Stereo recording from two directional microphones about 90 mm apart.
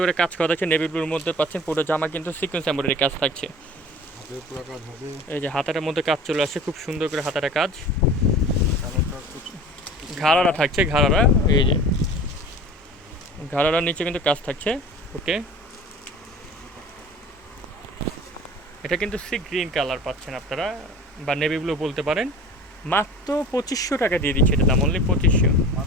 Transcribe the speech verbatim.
করে কাজ করা থাকছে, নেভি ব্লুর মধ্যে পাচ্ছেন। পুরো জামা কিন্তু সিকোয়েন্স এমব্রয়ডারি কাজ থাকছে। এই যে হাতাটার মধ্যে কাজ চলে আসছে, খুব সুন্দর করে হাতাটা কাজ। ঘাড়ারা থাকছে, ঘাড়ারা এই যে ঘাড়ারার নিচে কিন্তু কাজ থাকছে। ওকে, এটা কিন্তু সি গ্রিন কালার পাচ্ছেন আপনারা, বা নেভি ব্লু বলতে পারেন। মাত্র পঁচিশশো টাকা দিয়ে দিচ্ছে এটা দাম, অনলি পঁচিশশো।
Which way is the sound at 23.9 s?
25° left (ahead or behind).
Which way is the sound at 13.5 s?
15° left (ahead or behind).